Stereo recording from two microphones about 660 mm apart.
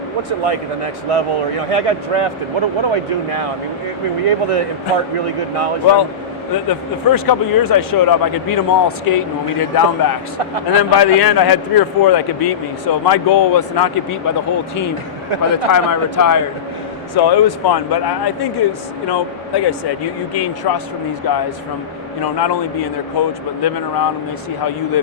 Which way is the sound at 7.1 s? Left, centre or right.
Left.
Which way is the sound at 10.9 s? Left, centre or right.
Left.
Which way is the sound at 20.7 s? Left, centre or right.
Left.